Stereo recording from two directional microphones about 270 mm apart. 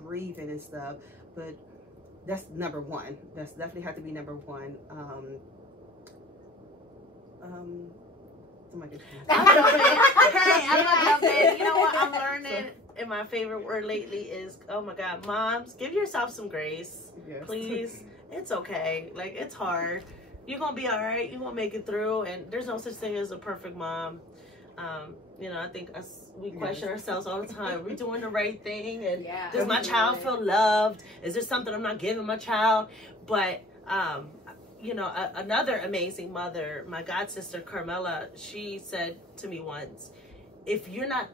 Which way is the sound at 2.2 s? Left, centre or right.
Centre.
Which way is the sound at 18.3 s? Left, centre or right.
Centre.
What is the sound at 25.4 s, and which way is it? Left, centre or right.
A woman's voice, centre.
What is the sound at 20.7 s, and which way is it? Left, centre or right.
A woman's voice, centre.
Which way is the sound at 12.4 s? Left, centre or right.
Centre.